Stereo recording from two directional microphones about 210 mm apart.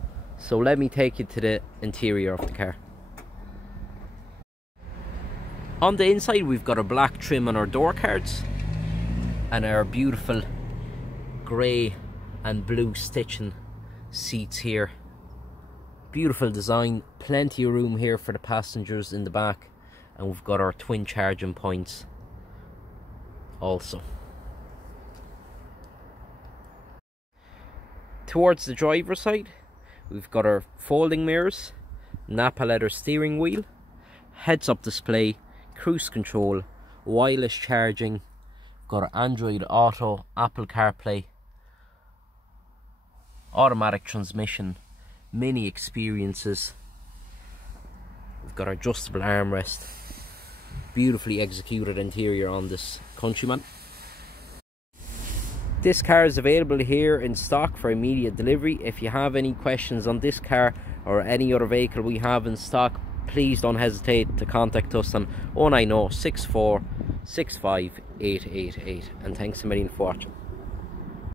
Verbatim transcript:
So let me take you to the interior of the car. On the inside we've got a black trim on our door cards and our beautiful grey and blue stitching seats here. Beautiful design, plenty of room here for the passengers in the back, and we've got our twin charging points also. Towards the driver's side we've got our folding mirrors, Napa leather steering wheel, heads up display, cruise control, wireless charging, we've got our Android Auto, Apple CarPlay, automatic transmission, many experiences. We've got our adjustable armrest, beautifully executed interior on this Countryman. This car is available here in stock for immediate delivery. If you have any questions on this car or any other vehicle we have in stock, please don't hesitate to contact us on oh nine oh, six four six five, eight eight eight, and thanks a million for watching.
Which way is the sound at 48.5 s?
Centre (ahead or behind).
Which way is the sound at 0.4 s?
5° right (ahead or behind).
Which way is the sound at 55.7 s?
10° left (ahead or behind).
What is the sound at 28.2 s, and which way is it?
Speech, 5° right (ahead or behind).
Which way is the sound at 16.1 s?
10° left (ahead or behind).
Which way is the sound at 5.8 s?
5° left (ahead or behind).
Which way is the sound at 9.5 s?
5° left (ahead or behind).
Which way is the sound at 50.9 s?
20° left (ahead or behind).